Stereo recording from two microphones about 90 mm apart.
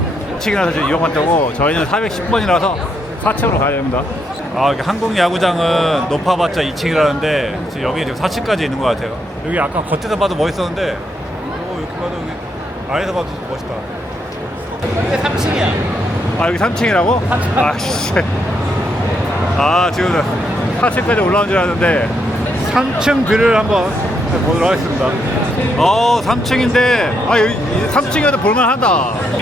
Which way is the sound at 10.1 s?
Centre (ahead or behind).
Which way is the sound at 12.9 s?
5° right (ahead or behind).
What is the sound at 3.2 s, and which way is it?
Speech, 25° left (ahead or behind).